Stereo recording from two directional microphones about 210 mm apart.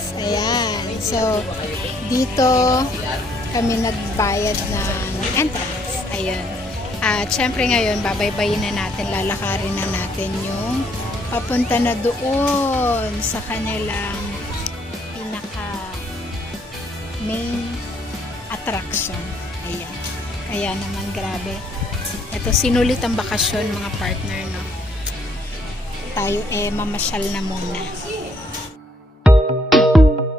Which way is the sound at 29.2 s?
Centre (ahead or behind).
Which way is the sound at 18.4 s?
10° left (ahead or behind).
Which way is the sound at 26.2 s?
10° left (ahead or behind).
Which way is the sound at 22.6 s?
Centre (ahead or behind).